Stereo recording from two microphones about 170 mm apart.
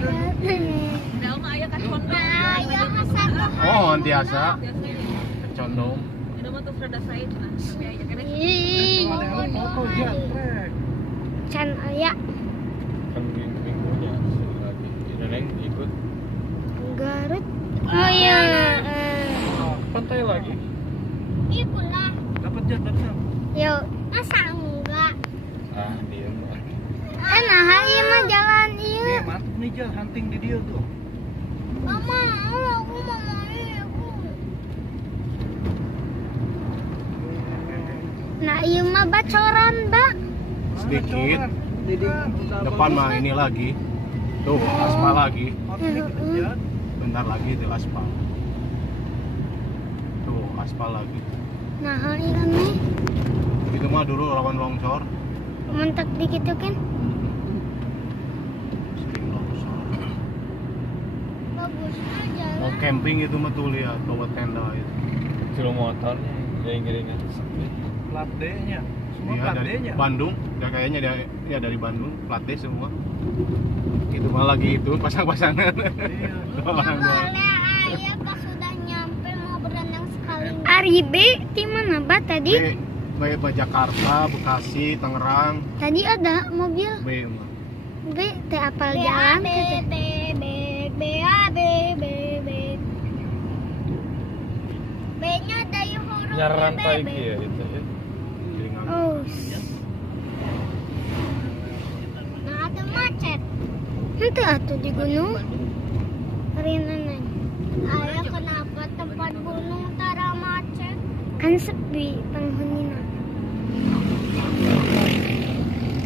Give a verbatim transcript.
Oh, biasa. Condong. Ini mah tuh rada saya cenah tapi aya kene. Can aya. Kan minggunya lagi. Neneng ikut. Garut. Oh iya. Pantai lagi. Iya pulang. Dapat jatah. Yo, masa enggak? Ah, dia mah. Eh, nah ieu mah jalan ieu. Nih, mantep nih jalan hunting di dia tuh. Mama, aku mau main aku. Nah, ieu mah bacoran, Mbak. Sedikit. Depan mah ini lagi. Tuh, aspal lagi. Bentar lagi tuh aspal. Tuh, aspal lagi. Nah, ieu mah. Itu mah dulu rawan longsor. Mentek dikit tuh kan? Sering longsor. Bagusnya jalan. Mau camping itu mah tuh lihat bawa tenda itu. Kecil motornya, gering-geringan sepi. Plat D-nya. Semua iya, plat D-nya. Bandung, ya kayaknya dari ya dari Bandung, plat D semua. Itu mah lagi itu pasang-pasangan. Iya. Ayah pas sudah nyampe mau berenang sekali. Ari B di mana Mbak tadi? B, B Jakarta, Bekasi, Tangerang. Tadi ada mobil. B mah. B teh apal jalan B B B B A B B B. B-nya dari huruf ya rantai ya itu ya. Oh. Nah, ada macet. Itu atuh di gunung. Rinangan. Ayah kenapa tempat gunung tara macet? Kan sepi penghuninya.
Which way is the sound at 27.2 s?
15° right (ahead or behind).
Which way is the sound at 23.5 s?
5° right (ahead or behind).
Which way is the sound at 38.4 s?
20° right (ahead or behind).